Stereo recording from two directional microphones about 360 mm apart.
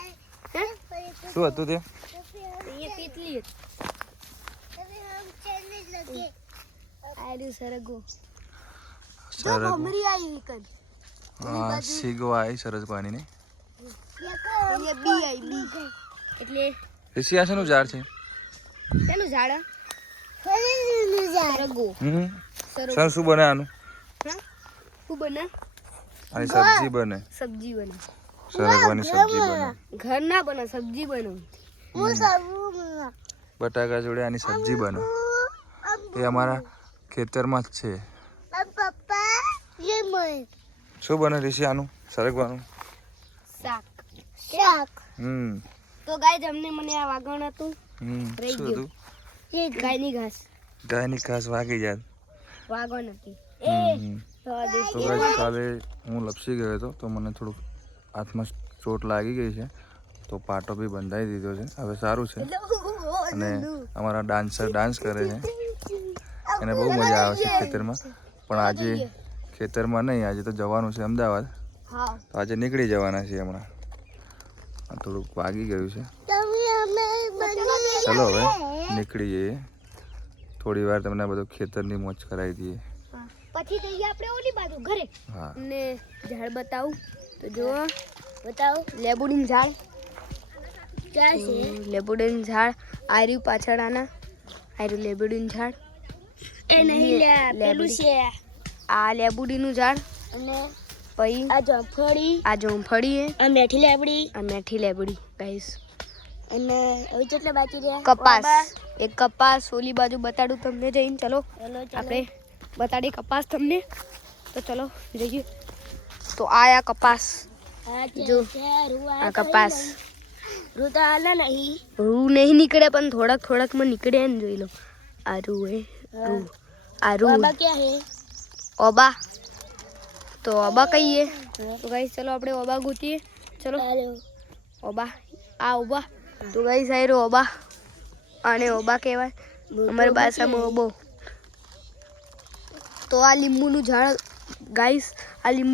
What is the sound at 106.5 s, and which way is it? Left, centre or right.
Speech, centre.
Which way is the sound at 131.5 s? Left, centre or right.
Centre.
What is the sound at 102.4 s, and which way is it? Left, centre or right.
Speech, centre.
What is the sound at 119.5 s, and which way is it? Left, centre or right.
Speech, centre.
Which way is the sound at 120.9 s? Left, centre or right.
Centre.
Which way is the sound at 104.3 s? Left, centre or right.
Centre.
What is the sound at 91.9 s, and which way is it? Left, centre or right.
Speech, centre.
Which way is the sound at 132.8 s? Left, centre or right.
Centre.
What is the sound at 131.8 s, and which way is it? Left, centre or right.
Speech, centre.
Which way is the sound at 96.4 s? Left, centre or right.
Left.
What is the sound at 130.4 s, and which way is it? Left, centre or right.
Speech, centre.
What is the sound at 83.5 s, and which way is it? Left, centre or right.
Speech, centre.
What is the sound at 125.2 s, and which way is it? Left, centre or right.
Speech, centre.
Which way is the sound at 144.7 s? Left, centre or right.
Centre.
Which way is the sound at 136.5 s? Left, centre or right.
Centre.